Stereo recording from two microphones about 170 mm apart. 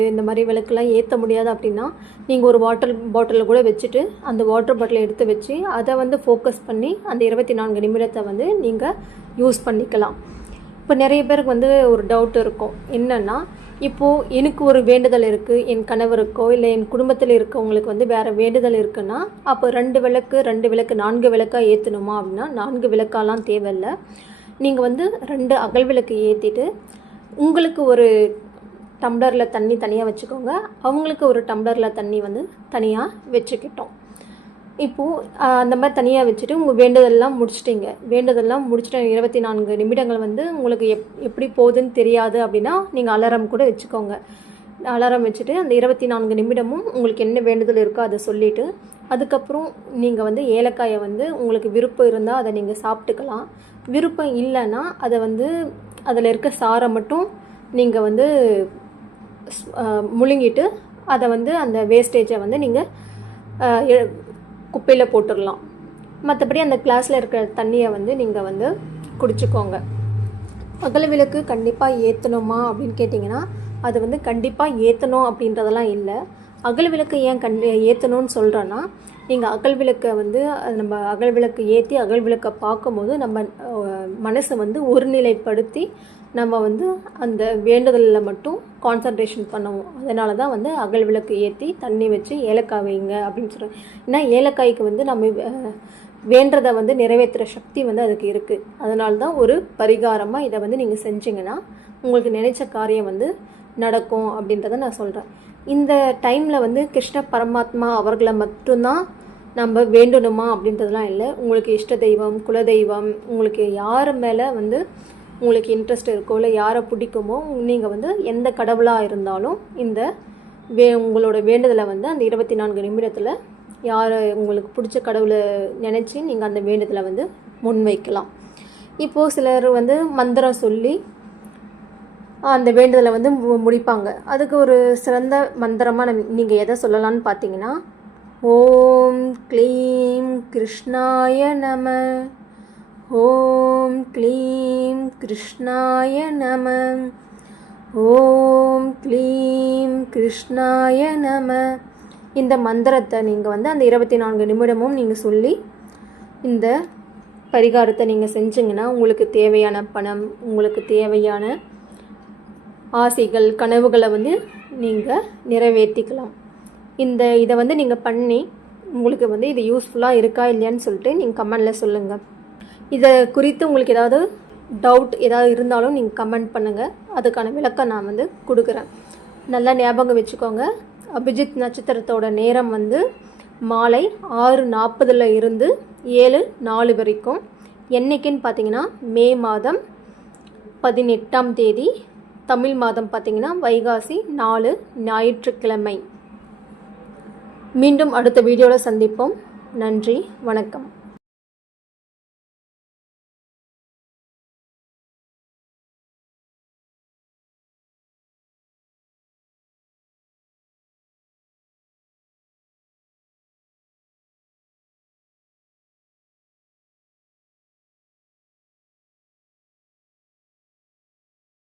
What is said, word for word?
இந்த மாதிரி விளக்குலாம் ஏற்ற முடியாது அப்படின்னா நீங்கள் ஒரு வாட்டர் பாட்டிலில் கூட வச்சுட்டு அந்த வாட்டர் பாட்டிலை எடுத்து வச்சு அதை வந்து ஃபோக்கஸ் பண்ணி அந்த இருபத்தி நான்கு நிமிடத்தை வந்து நீங்கள் யூஸ் பண்ணிக்கலாம். இப்போ நிறைய பேருக்கு வந்து ஒரு டவுட் இருக்கும், என்னென்னா இப்போது எனக்கு ஒரு வேண்டுதல் இருக்குது, என் கணவருக்கோ இல்லை என் குடும்பத்தில் இருக்கவங்களுக்கு வந்து வேறு வேண்டுதல் இருக்குன்னா அப்போ ரெண்டு விளக்கு ரெண்டு விளக்கு நான்கு விளக்காக ஏற்றணுமா அப்படின்னா நான்கு விளக்காலாம் தேவையில்லை. நீங்கள் வந்து ரெண்டு அகல் விளக்கு ஏற்றிட்டு உங்களுக்கு ஒரு டம்ளரில் தண்ணி தனியாக வச்சுக்கோங்க, அவங்களுக்கு ஒரு டம்ளரில் தண்ணி வந்து தனியாக வச்சுக்கிட்டோம். இப்போது அந்த மாதிரி தனியாக வச்சுட்டு உங்கள் வேண்டுதல்லாம் முடிச்சிட்டிங்க. வேண்டுதல்லாம் முடிச்சுட்டு இருபத்தி நான்கு நிமிடங்கள் வந்து உங்களுக்கு எப் எப்படி போகுதுன்னு தெரியாது அப்படின்னா நீங்கள் அலாரம் கூட வச்சுக்கோங்க. அலாரம் வச்சுட்டு அந்த இருபத்தி நான்கு நிமிடமும் உங்களுக்கு என்ன வேண்டுதல் இருக்கோ அதை சொல்லிவிட்டு அதுக்கப்புறம் நீங்கள் வந்து ஏலக்காயை வந்து உங்களுக்கு விருப்பம் இருந்தால் அதை நீங்கள் சாப்பிட்டுக்கலாம். விருப்பம் இல்லைன்னா அதை வந்து அதில் இருக்க சாரை மட்டும் நீங்கள் வந்து முழுங்கிட்டு அதை வந்து அந்த வேஸ்டேஜை வந்து நீங்கள் குப்பையில் போட்டுடலாம். மற்றபடி அந்த கிளாஸில் இருக்கிற தண்ணியை வந்து நீங்கள் வந்து குடிச்சுக்கோங்க. அகல் விளக்கு கண்டிப்பாக ஏற்றணுமா அப்படின்னு கேட்டிங்கன்னா அது வந்து கண்டிப்பாக ஏற்றணும் அப்படின்றதெல்லாம் இல்லை. அகல் விளக்கு ஏன் கண் ஏற்றணும்னு சொல்கிறேன்னா நீங்கள் அகல் விளக்கை வந்து நம்ம அகல் விளக்கு ஏற்றி அகல் விளக்கை பார்க்கும்போது நம்ம மனசை வந்து ஒருநிலைப்படுத்தி நம்ம வந்து அந்த வேண்டுதலில் மட்டும் கான்சன்ட்ரேஷன் பண்ணுவோம். அதனால தான் வந்து அகல் விளக்கு ஏற்றி தண்ணி வச்சு ஏலக்காய் வைங்க அப்படின்னு சொல்கிறேன். ஏன்னா ஏலக்காய்க்கு வந்து நம்ம வேண்டதை வந்து நிறைவேற்றுற சக்தி வந்து அதுக்கு இருக்குது. அதனால தான் ஒரு பரிகாரமாக இதை வந்து நீங்கள் செஞ்சிங்கன்னா உங்களுக்கு நினைச்ச காரியம் வந்து நடக்கும் அப்படின்றத நான் சொல்கிறேன். இந்த டைமில் வந்து கிருஷ்ண பரமாத்மா அவர்களை மட்டும்தான் நம்ம வேண்டணுமா அப்படின்றதெல்லாம் இல்லை. உங்களுக்கு இஷ்ட தெய்வம், குலதெய்வம், உங்களுக்கு யார் மேலே வந்து உங்களுக்கு இன்ட்ரெஸ்ட் இருக்கோ இல்லை யாரை பிடிக்குமோ நீங்கள் வந்து எந்த கடவுளாக இருந்தாலும் இந்த வே உங்களோட வேண்டுதலை வந்து அந்த இருபத்தி நான்கு நிமிடத்தில் யார் உங்களுக்கு பிடிச்ச கடவுளை நினச்சி நீங்கள் அந்த வேண்டுதலை வந்து முன்வைக்கலாம். இப்போது சிலர் வந்து மந்திரம் சொல்லி அந்த வேண்டுதலை வந்து முடிப்பாங்க. அதுக்கு ஒரு சிறந்த மந்திரமாக நீங்கள் எதை சொல்லலான்னு பார்த்தீங்கன்னா ஓம் க்ளீம் கிருஷ்ணாய நம, ஓம் க்ளீம் கிருஷ்ணாய நம, ஓம் க்ளீம் கிருஷ்ணாய நம. இந்த மந்திரத்தை நீங்கள் வந்து அந்த இருபத்தி நான்கு நிமிடமும் நீங்கள் சொல்லி இந்த பரிகாரத்தை நீங்கள் செஞ்சிங்கன்னா உங்களுக்கு தேவையான பணம், உங்களுக்கு தேவையான ஆசைகள், கனவுகளை வந்து நீங்கள் நிறைவேற்றிக்கலாம். இந்த இதை வந்து நீங்கள் பண்ணி உங்களுக்கு வந்து இது யூஸ்ஃபுல்லாக இருக்கா இல்லையான்னு சொல்லிட்டு நீங்கள் கமெண்டில் சொல்லுங்கள். இதை குறித்து உங்களுக்கு ஏதாவது டவுட் ஏதாவது இருந்தாலும் நீங்கள் கமெண்ட் பண்ணுங்கள், அதுக்கான விளக்கம் நான் வந்து கொடுக்குறேன். நல்லா ஞாபகம் வச்சுக்கோங்க, அபிஜித் நட்சத்திரத்தோட நேரம் வந்து மாலை ஆறு நாற்பதில் இருந்து ஏழு நாலு வரைக்கும். என்றைக்குன்னு பார்த்தீங்கன்னா மே மாதம் பதினெட்டாம் தேதி, தமிழ் மாதம் பார்த்திங்கன்னா வைகாசி நாலு ஞாயிற்றுக்கிழமை. மீண்டும் அடுத்த வீடியோவில் சந்திப்போம். நன்றி, வணக்கம்.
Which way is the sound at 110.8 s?
15° right (ahead or behind).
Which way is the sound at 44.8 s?
10° right (ahead or behind).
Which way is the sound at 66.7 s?
10° right (ahead or behind).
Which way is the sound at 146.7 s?
15° right (ahead or behind).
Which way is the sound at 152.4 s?
15° right (ahead or behind).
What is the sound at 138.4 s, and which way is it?
A woman's voice, 10° right (ahead or behind).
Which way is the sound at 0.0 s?
10° right (ahead or behind).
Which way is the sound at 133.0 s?
15° right (ahead or behind).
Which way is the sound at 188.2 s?
10° right (ahead or behind).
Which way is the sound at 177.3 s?
10° right (ahead or behind).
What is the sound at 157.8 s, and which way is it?
A woman's voice, 15° right (ahead or behind).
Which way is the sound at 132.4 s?
10° right (ahead or behind).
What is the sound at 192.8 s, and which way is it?
A woman's voice, 10° right (ahead or behind).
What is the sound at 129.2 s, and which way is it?
A woman's voice, 15° right (ahead or behind).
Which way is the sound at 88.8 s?
10° right (ahead or behind).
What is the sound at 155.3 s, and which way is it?
A woman's voice, 15° right (ahead or behind).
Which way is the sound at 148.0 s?
10° right (ahead or behind).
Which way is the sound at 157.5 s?
Centre (ahead or behind).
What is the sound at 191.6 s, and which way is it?
A woman's voice, 30° left (ahead or behind).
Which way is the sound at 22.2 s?
5° right (ahead or behind).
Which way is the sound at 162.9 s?
10° right (ahead or behind).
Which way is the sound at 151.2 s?
Centre (ahead or behind).